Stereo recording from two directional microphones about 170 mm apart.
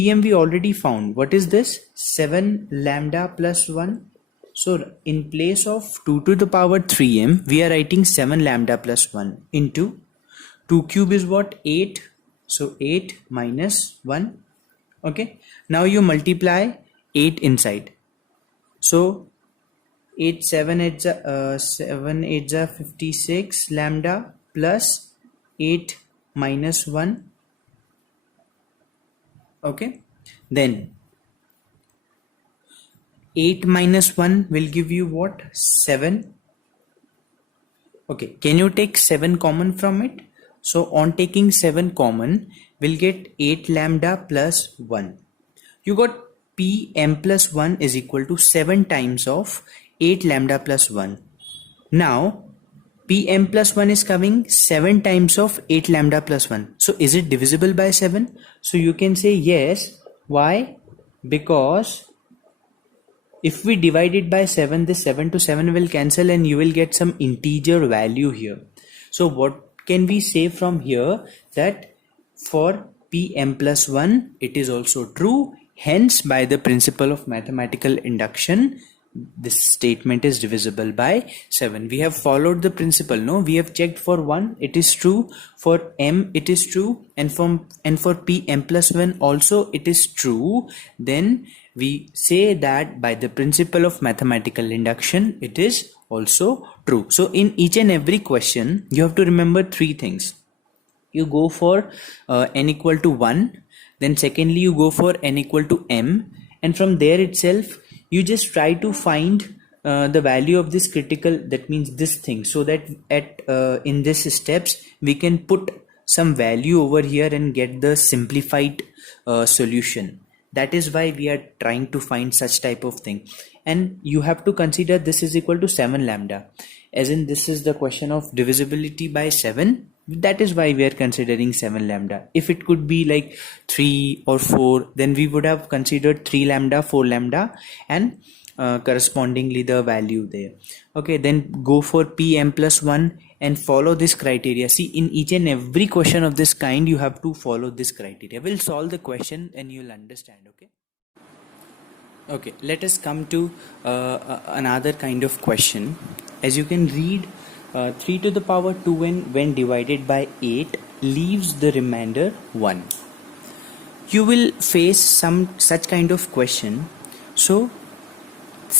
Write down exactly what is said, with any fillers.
P M we already found. What is this? seven lambda plus one. So in place of two to the power three m, we are writing seven lambda plus one into two cube is what? eight. So eight minus one. Okay. Now you multiply eight inside. So eight, seven, eight, uh, seven, eight, fifty-six lambda plus eight minus one. Okay. Then eight minus one will give you what? seven. Okay. Can you take seven common from it? So on taking seven common, we'll get eight lambda plus one. You got P m plus one is equal to seven times of eight lambda plus one. Now P m plus one is coming seven times of eight lambda plus one. So is it divisible by seven? So you can say yes. Why? Because if we divide it by seven, this seven to seven will cancel and you will get some integer value here. So what can we say from here? That for P m plus one, it is also true. Hence, by the principle of mathematical induction, this statement is divisible by seven. We have followed the principle. No, we have checked for one, it is true. For m, it is true. And from and for P m plus one also it is true. Then we say that by the principle of mathematical induction, it is also true. So in each and every question, you have to remember three things. You go for uh, n equal to one. Then secondly, you go for n equal to m. And from there itself, you just try to find uh, the value of this critical, that means this thing, so that at uh, in this steps, we can put some value over here and get the simplified uh, solution. That is why we are trying to find such type of thing. And you have to consider this is equal to seven lambda. As in this is the question of divisibility by seven. That is why we are considering seven lambda. If it could be like three or four, then we would have considered three lambda, four lambda and uh, correspondingly the value there. Okay, then go for P m plus one and follow this criteria. See, in each and every question of this kind, you have to follow this criteria. We'll solve the question and you'll understand. Okay. Okay, let us come to uh, another kind of question. As you can read, uh, three to the power two n when divided by eight leaves the remainder one. You will face some such kind of question. So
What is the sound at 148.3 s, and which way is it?
Speech, 60° left (ahead or behind).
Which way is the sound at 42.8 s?
70° left (ahead or behind).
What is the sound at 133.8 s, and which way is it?
Speech, 70° left (ahead or behind).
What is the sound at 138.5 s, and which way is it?
Speech, 65° left (ahead or behind).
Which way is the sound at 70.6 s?
40° left (ahead or behind).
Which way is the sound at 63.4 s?
45° left (ahead or behind).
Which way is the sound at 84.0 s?
35° left (ahead or behind).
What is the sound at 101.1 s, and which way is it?
Speech, 40° left (ahead or behind).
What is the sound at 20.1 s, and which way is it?
Speech, 70° left (ahead or behind).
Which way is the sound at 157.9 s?
30° left (ahead or behind).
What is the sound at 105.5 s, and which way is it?
Speech, 60° left (ahead or behind).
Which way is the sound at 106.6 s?
40° left (ahead or behind).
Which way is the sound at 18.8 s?
70° left (ahead or behind).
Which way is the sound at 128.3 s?
55° left (ahead or behind).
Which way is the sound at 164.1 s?
75° left (ahead or behind).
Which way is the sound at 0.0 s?
60° left (ahead or behind).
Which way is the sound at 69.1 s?
65° left (ahead or behind).